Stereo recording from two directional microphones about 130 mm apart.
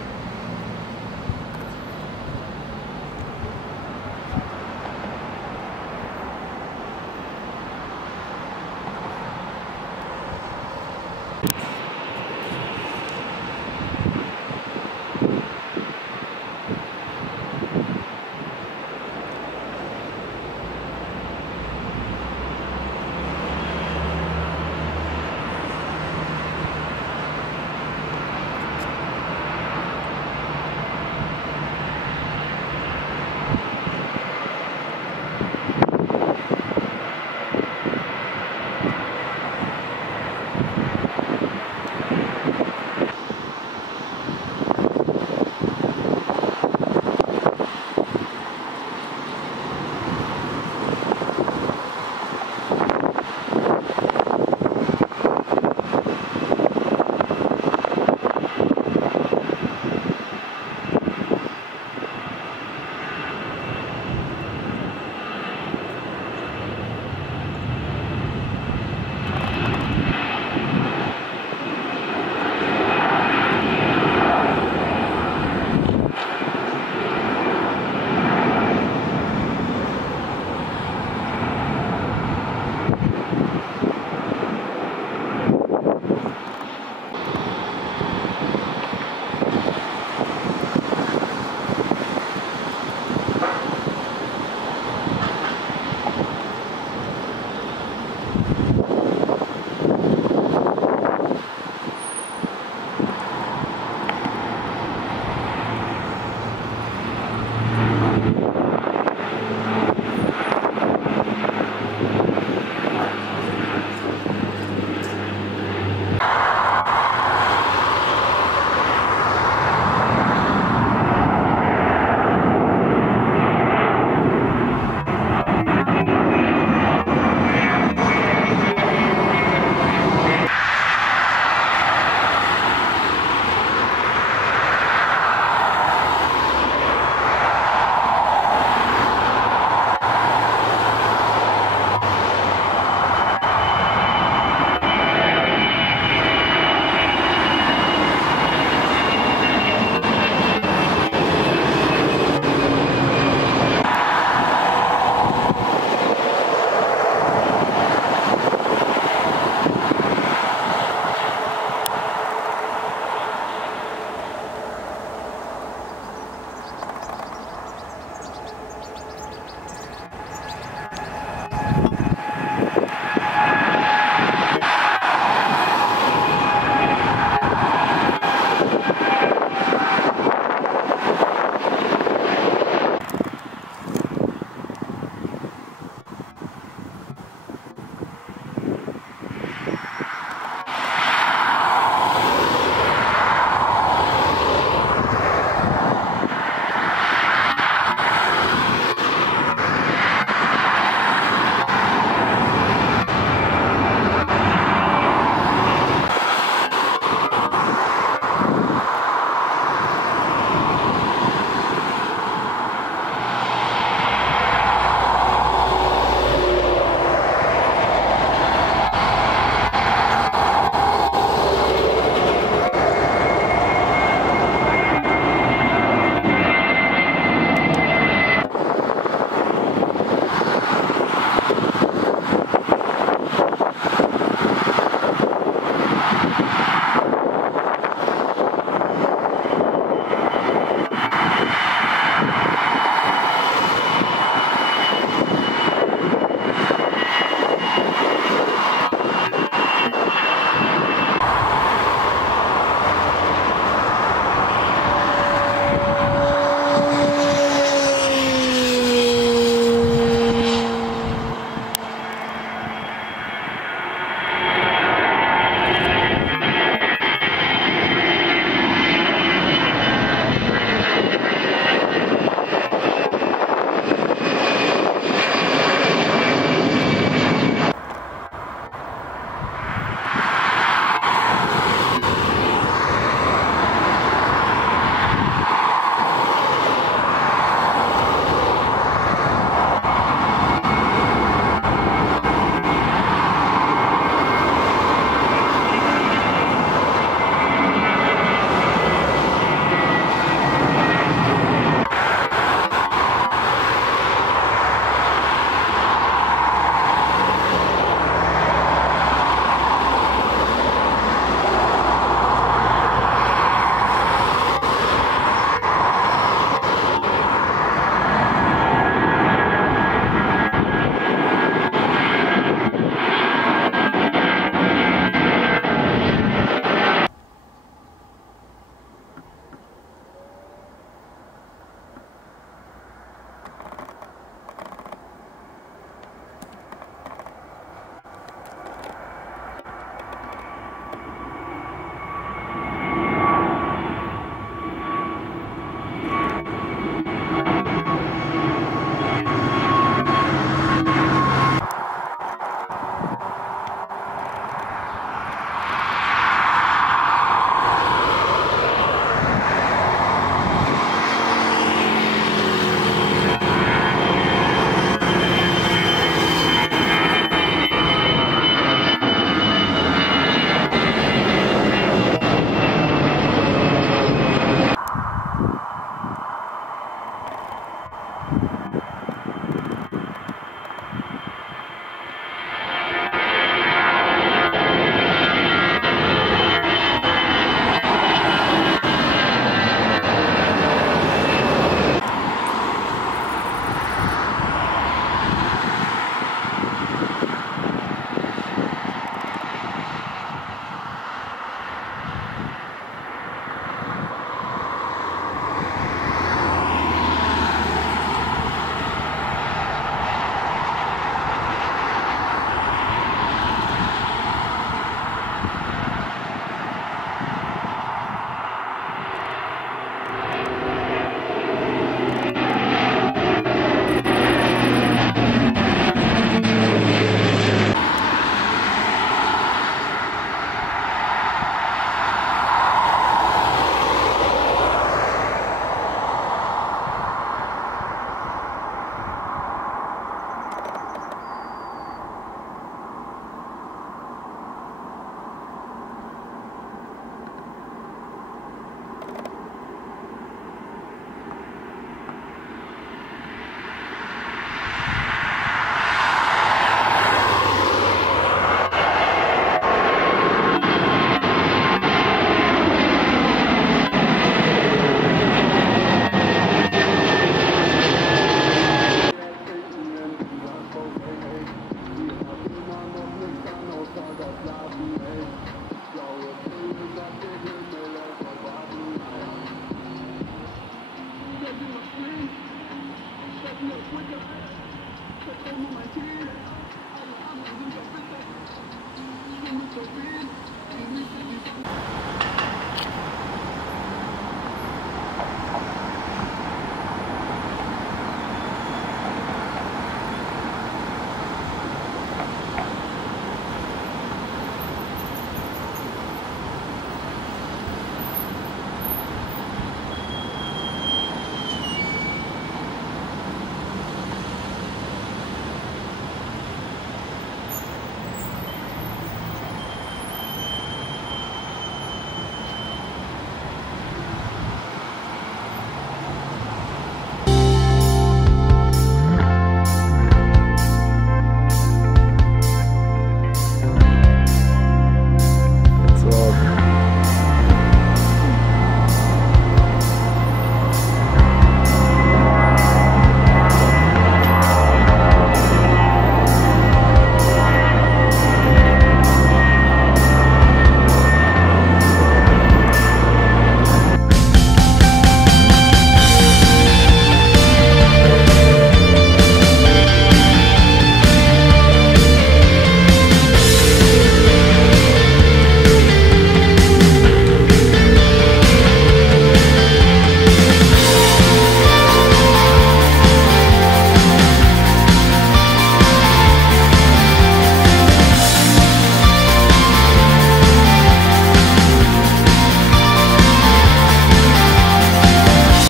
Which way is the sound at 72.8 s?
5° left (ahead or behind).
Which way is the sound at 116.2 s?
15° left (ahead or behind).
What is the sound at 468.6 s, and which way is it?
Vehicle, 10° right (ahead or behind).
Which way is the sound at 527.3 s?
Centre (ahead or behind).